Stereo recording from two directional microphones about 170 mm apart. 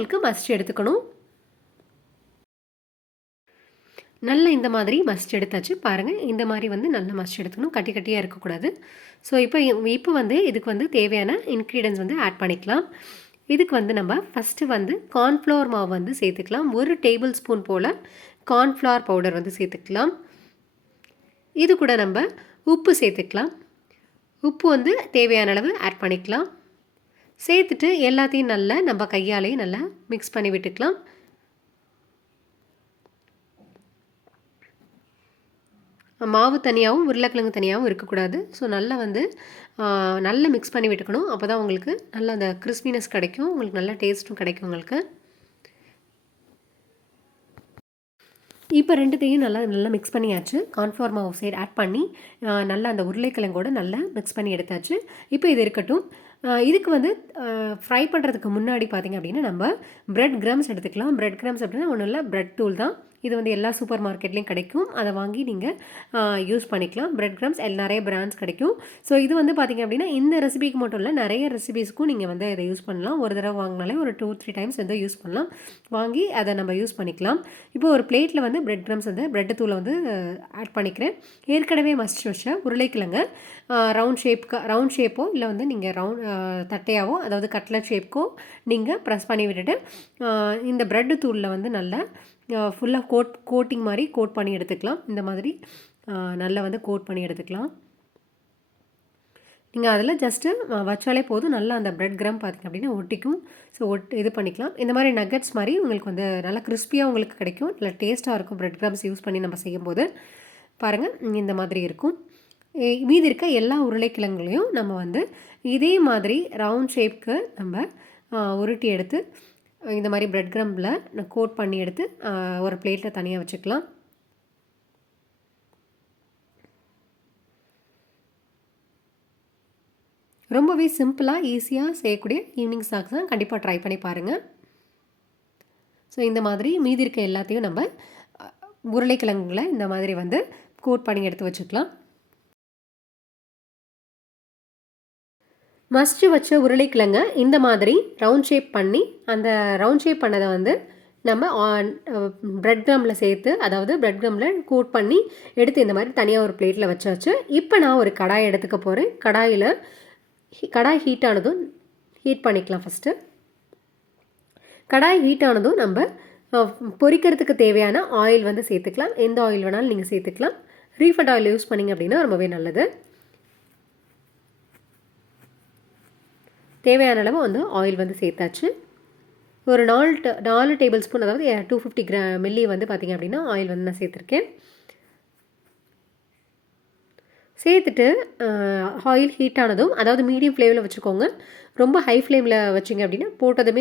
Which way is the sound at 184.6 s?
Centre (ahead or behind).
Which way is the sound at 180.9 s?
5° left (ahead or behind).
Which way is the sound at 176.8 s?
10° right (ahead or behind).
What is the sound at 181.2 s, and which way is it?
A woman's voice, 15° right (ahead or behind).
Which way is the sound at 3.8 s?
5° left (ahead or behind).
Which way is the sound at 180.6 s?
15° right (ahead or behind).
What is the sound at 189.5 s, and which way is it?
Speech, 5° left (ahead or behind).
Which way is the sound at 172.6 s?
15° right (ahead or behind).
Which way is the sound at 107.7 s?
15° left (ahead or behind).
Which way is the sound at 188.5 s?
15° right (ahead or behind).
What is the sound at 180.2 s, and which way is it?
A woman's voice, 5° left (ahead or behind).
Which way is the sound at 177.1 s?
10° left (ahead or behind).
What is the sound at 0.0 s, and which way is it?
Speech, 5° left (ahead or behind).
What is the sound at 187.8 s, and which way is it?
A woman's voice, 10° left (ahead or behind).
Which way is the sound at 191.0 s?
20° right (ahead or behind).